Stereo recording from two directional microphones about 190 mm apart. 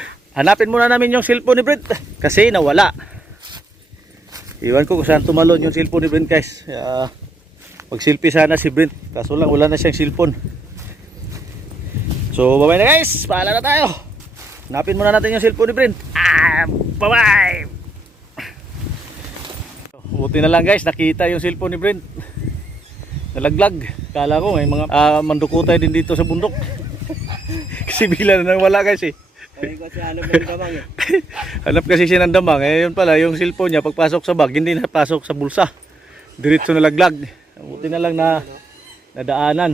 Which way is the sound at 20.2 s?
5° left (ahead or behind).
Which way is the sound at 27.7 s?
5° left (ahead or behind).